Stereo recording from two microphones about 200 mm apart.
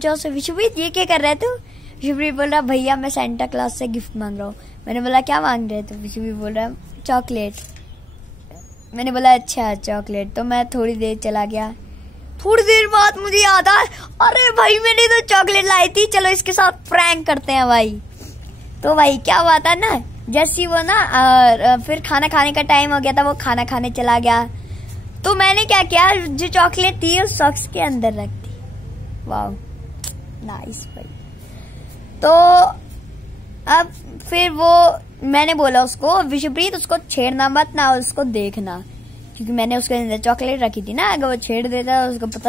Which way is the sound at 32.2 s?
15° left (ahead or behind).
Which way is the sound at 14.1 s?
15° left (ahead or behind).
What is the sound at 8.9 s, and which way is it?
A woman's voice, 5° left (ahead or behind).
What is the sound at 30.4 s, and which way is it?
A child's voice, 15° left (ahead or behind).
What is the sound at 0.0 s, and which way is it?
A woman's voice, centre (ahead or behind).